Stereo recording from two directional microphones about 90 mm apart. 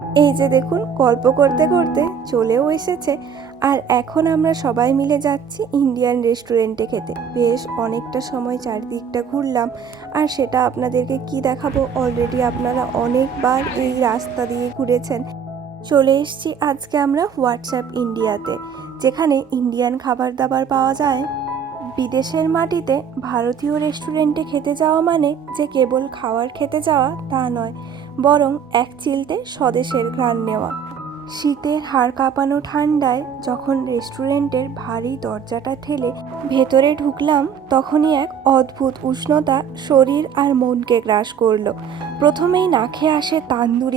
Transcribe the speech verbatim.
এই যে দেখুন গল্প করতে করতে চলেও এসেছে। আর এখন আমরা সবাই মিলে যাচ্ছি ইন্ডিয়ান রেস্টুরেন্টে খেতে। বেশ অনেকটা সময় চারিদিকটা ঘুরলাম, আর সেটা আপনাদেরকে কি দেখাবো, অলরেডি আপনারা অনেকবার এই রাস্তা দিয়ে ঘুরেছেন। চলে এসেছি আজকে আমরা হোয়াটসঅ্যাপ ইন্ডিয়াতে, যেখানে ইন্ডিয়ান খাবার দাবার পাওয়া যায়। বিদেশের মাটিতে ভারতীয় রেস্টুরেন্টে খেতে যাওয়া মানে যে কেবল খাবার খেতে যাওয়া তা নয়, বরং এক চিলতে স্বদেশের ঘ্রাণ নেওয়া। শীতের হাড় কাঁপানো ঠান্ডায় যখন রেস্টুরেন্টের ভারী দরজাটা ঠেলে ভেতরে ঢুকলাম, তখনই এক অদ্ভুত উষ্ণতা শরীর আর মনকে গ্রাস করলো। প্রথমেই নাকে আসে তান্দুরি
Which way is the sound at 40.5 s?
50° right (ahead or behind).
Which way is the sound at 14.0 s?
40° right (ahead or behind).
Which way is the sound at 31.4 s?
50° right (ahead or behind).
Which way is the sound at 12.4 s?
40° right (ahead or behind).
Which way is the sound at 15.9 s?
60° right (ahead or behind).